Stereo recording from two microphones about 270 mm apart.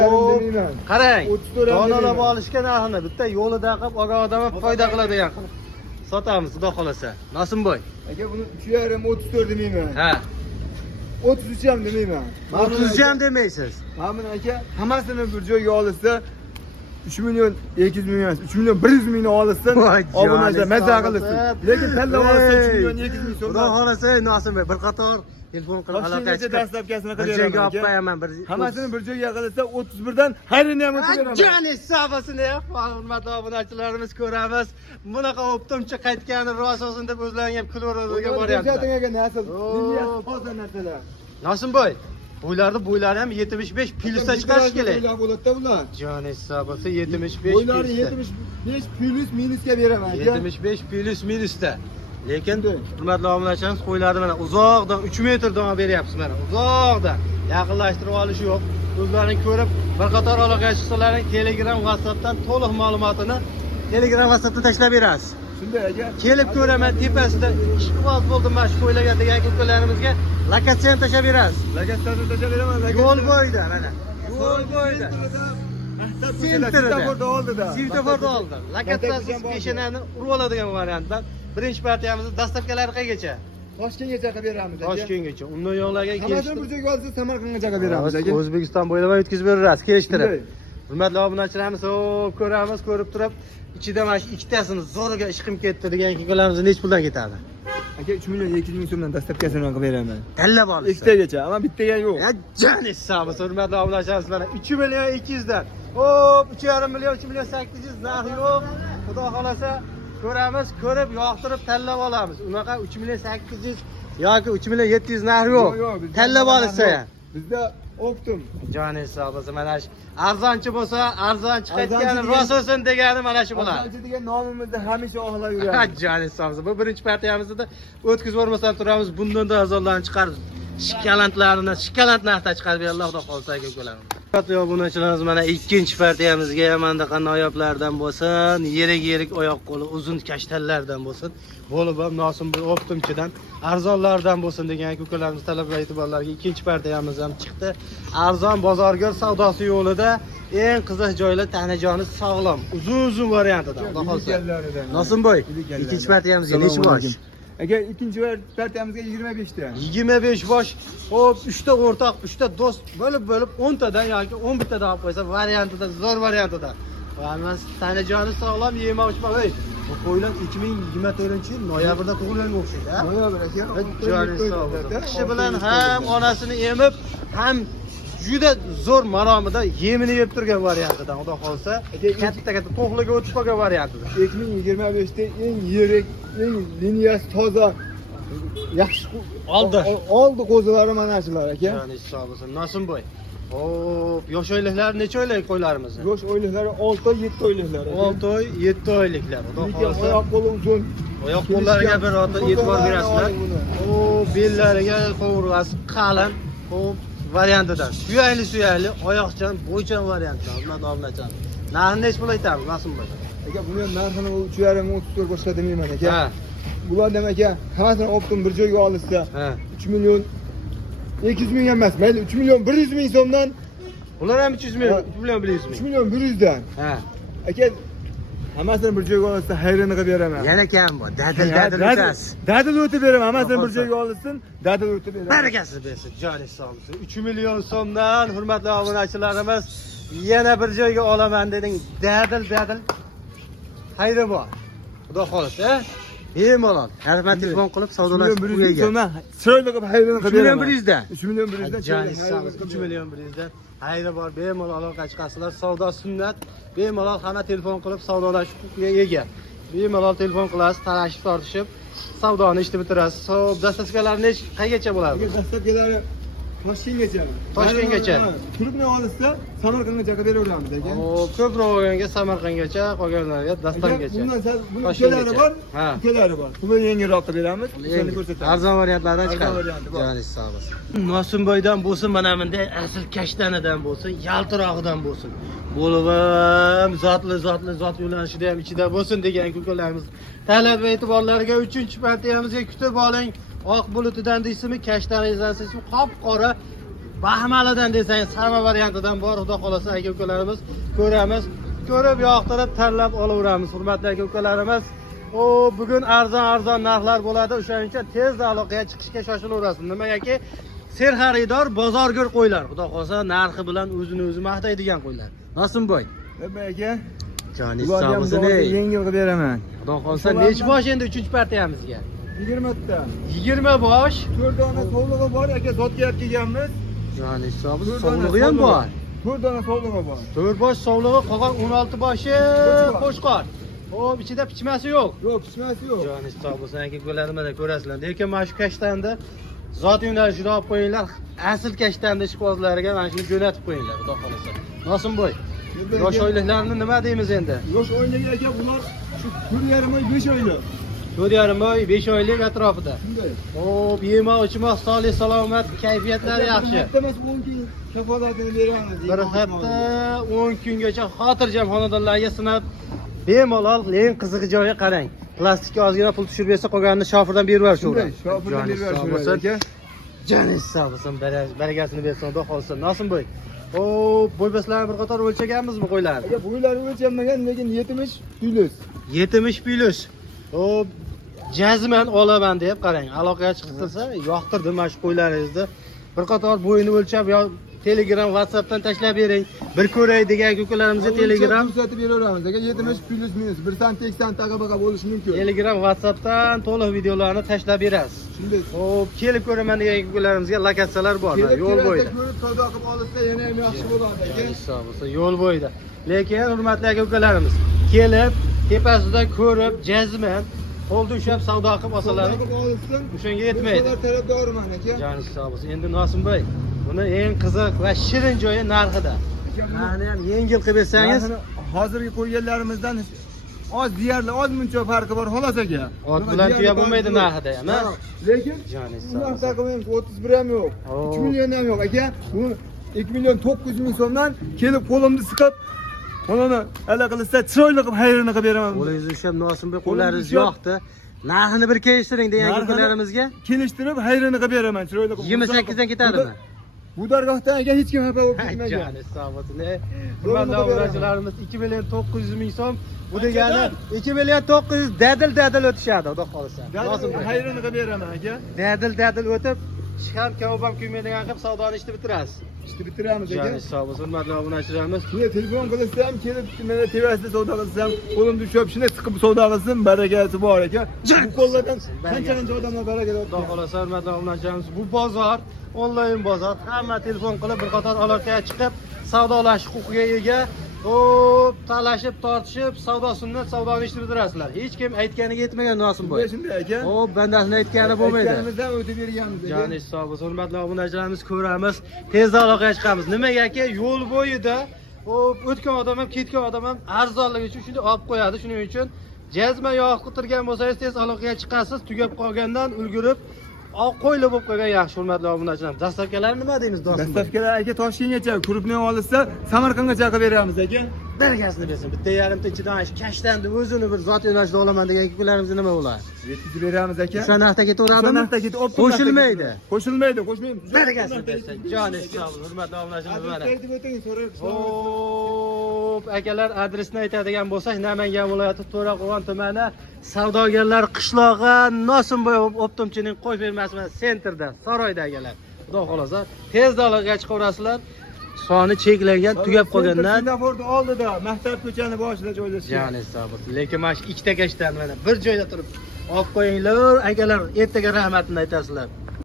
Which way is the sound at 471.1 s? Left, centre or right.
Left.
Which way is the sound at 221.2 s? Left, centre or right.
Right.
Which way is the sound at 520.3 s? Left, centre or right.
Centre.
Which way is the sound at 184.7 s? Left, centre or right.
Right.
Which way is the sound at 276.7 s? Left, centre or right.
Centre.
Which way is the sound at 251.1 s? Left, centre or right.
Centre.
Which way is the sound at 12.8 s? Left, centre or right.
Centre.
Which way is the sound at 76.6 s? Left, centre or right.
Centre.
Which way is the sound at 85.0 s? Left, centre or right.
Centre.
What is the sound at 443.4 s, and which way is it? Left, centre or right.
A man's voice, centre.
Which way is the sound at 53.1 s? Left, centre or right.
Centre.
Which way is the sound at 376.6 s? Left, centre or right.
Right.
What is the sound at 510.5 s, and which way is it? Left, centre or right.
A man's voice, left.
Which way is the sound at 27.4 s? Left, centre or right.
Centre.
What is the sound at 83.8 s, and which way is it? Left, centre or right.
A man's voice, right.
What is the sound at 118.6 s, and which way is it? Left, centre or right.
A man's voice, centre.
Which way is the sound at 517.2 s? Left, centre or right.
Centre.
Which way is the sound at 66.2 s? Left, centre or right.
Centre.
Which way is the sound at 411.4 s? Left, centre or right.
Centre.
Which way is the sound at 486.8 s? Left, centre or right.
Left.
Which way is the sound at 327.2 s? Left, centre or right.
Left.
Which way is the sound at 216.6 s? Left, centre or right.
Right.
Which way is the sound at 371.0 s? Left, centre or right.
Centre.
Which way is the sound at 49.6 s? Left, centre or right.
Centre.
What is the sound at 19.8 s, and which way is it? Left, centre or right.
A man's voice, centre.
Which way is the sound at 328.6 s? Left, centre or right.
Left.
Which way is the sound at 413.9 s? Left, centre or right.
Left.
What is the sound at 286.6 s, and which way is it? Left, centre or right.
A man's voice, centre.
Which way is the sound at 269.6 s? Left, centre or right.
Left.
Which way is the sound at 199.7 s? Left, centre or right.
Right.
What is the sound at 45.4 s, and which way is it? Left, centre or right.
A man's voice, left.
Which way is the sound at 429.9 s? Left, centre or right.
Right.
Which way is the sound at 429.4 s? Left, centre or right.
Right.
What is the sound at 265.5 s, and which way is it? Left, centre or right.
A man's voice, left.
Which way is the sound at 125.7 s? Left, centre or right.
Centre.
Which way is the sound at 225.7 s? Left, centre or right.
Right.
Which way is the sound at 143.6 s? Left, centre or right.
Centre.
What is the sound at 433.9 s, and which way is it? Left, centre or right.
Speech, centre.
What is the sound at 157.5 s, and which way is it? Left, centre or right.
Speech, centre.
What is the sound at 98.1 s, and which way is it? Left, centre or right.
Speech, centre.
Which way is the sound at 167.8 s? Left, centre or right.
Centre.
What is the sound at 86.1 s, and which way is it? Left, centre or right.
A man's voice, right.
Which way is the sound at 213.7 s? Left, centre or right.
Right.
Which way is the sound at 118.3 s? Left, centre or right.
Right.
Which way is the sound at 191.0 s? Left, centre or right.
Right.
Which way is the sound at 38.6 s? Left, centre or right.
Right.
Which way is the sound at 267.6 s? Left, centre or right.
Centre.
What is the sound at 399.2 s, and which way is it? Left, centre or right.
A man's voice, centre.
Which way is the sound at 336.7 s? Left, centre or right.
Centre.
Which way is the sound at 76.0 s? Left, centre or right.
Left.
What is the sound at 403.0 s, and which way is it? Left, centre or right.
Speech, centre.